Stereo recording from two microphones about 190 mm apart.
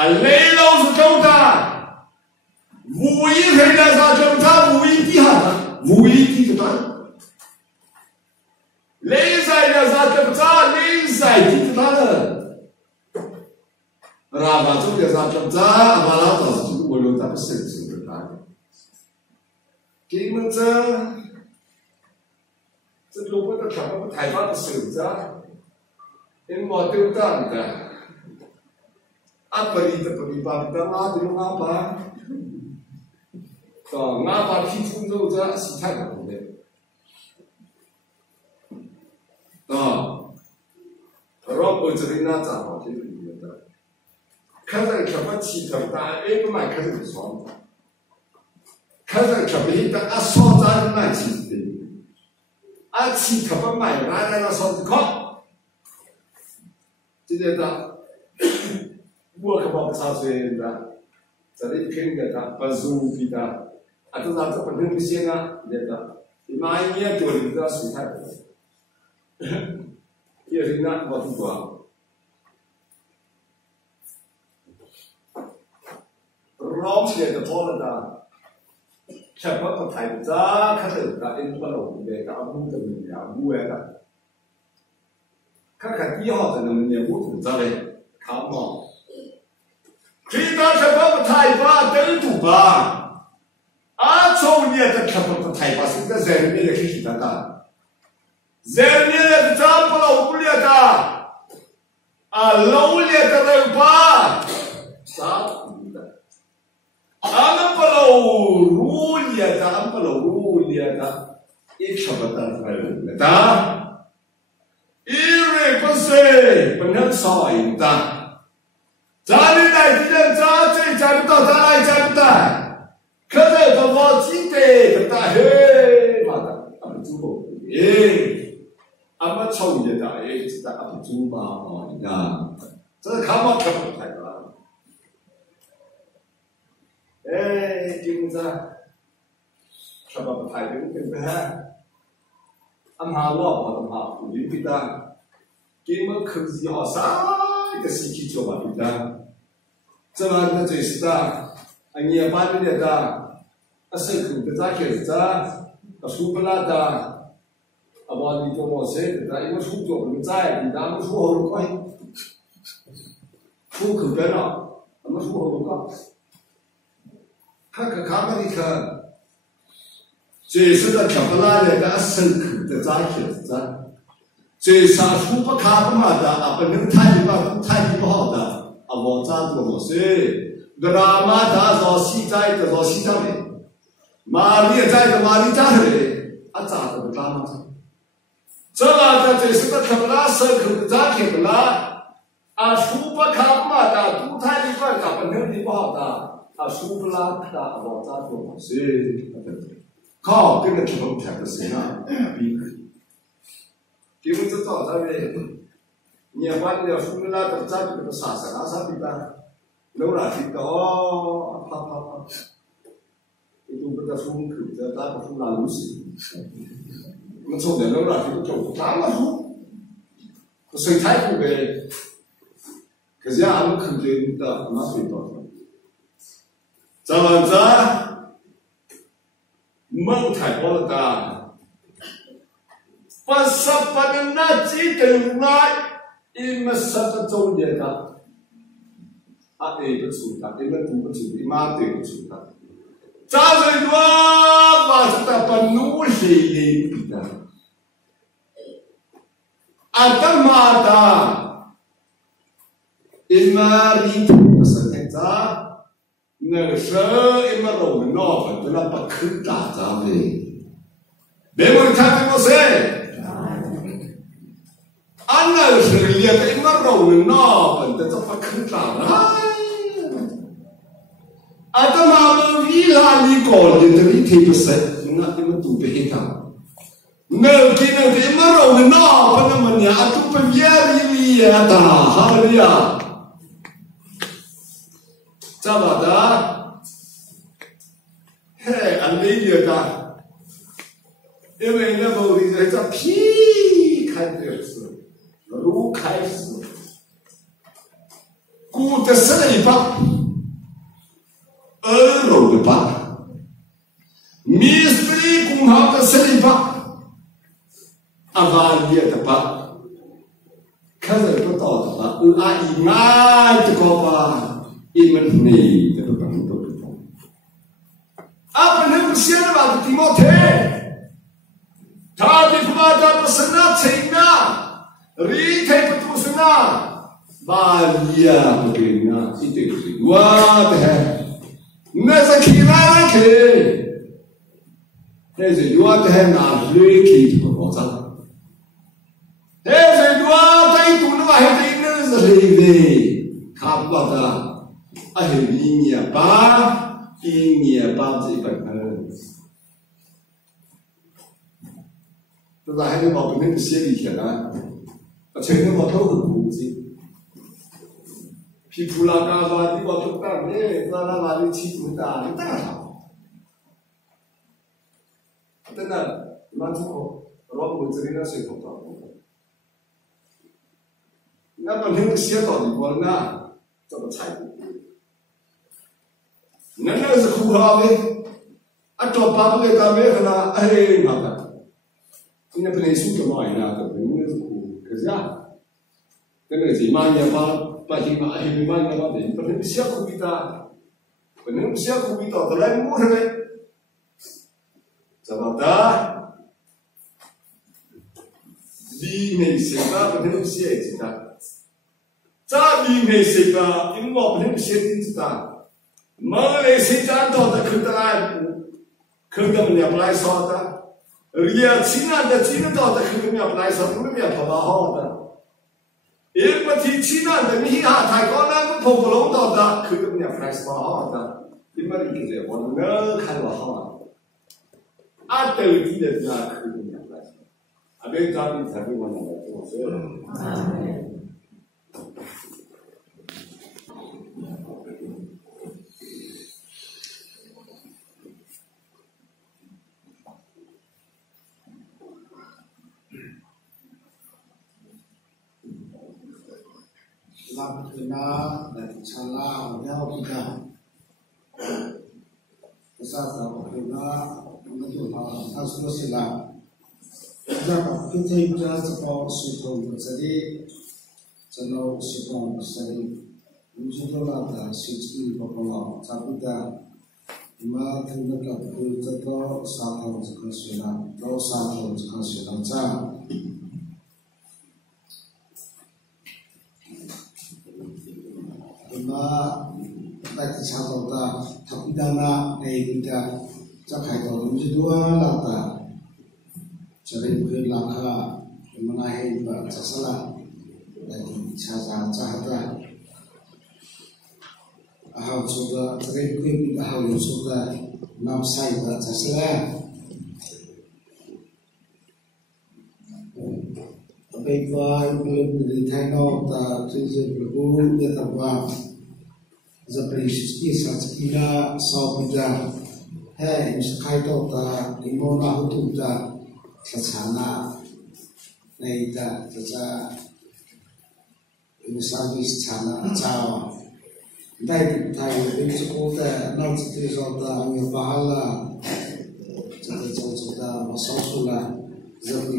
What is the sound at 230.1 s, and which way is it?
Speech, centre (ahead or behind).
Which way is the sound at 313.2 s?
Centre (ahead or behind).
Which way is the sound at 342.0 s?
Centre (ahead or behind).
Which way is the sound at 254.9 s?
Centre (ahead or behind).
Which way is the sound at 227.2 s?
Centre (ahead or behind).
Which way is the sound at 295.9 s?
Centre (ahead or behind).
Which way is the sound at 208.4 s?
Centre (ahead or behind).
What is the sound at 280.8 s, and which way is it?
Speech, centre (ahead or behind).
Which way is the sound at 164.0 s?
Centre (ahead or behind).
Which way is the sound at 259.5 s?
Centre (ahead or behind).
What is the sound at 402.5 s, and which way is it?
A man's voice, centre (ahead or behind).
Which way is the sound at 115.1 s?
Centre (ahead or behind).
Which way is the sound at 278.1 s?
Centre (ahead or behind).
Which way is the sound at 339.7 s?
Centre (ahead or behind).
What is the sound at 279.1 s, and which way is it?
Music, centre (ahead or behind).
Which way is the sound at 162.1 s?
15° right (ahead or behind).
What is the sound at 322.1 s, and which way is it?
A man's voice, centre (ahead or behind).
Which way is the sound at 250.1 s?
Centre (ahead or behind).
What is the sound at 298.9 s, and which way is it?
Speech, centre (ahead or behind).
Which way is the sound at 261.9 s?
Centre (ahead or behind).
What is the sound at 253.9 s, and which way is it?
Music, centre (ahead or behind).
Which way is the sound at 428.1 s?
Centre (ahead or behind).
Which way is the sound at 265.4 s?
Centre (ahead or behind).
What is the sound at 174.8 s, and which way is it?
A man's voice, centre (ahead or behind).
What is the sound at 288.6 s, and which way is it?
Chuckle, centre (ahead or behind).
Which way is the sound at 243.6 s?
Centre (ahead or behind).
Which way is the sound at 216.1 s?
15° right (ahead or behind).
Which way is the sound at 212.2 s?
15° right (ahead or behind).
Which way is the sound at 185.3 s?
Centre (ahead or behind).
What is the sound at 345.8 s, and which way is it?
Speech, centre (ahead or behind).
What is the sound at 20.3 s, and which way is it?
A man's voice, centre (ahead or behind).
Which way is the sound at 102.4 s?
Centre (ahead or behind).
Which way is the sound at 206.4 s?
Centre (ahead or behind).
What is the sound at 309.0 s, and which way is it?
Speech, centre (ahead or behind).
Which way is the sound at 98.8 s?
Centre (ahead or behind).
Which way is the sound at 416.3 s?
Centre (ahead or behind).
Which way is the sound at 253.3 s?
Centre (ahead or behind).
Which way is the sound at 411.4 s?
Centre (ahead or behind).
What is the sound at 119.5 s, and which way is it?
A man's voice, centre (ahead or behind).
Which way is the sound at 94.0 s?
Centre (ahead or behind).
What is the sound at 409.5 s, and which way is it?
A man's voice, centre (ahead or behind).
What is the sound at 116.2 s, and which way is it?
A man's voice, centre (ahead or behind).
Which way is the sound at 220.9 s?
Centre (ahead or behind).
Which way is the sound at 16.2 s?
Centre (ahead or behind).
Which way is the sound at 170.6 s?
Centre (ahead or behind).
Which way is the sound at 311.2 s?
Centre (ahead or behind).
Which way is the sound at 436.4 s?
20° right (ahead or behind).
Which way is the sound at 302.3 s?
Centre (ahead or behind).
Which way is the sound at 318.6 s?
Centre (ahead or behind).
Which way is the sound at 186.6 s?
Centre (ahead or behind).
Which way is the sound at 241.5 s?
Centre (ahead or behind).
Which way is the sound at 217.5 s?
Centre (ahead or behind).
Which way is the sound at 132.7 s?
Centre (ahead or behind).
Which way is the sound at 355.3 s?
Centre (ahead or behind).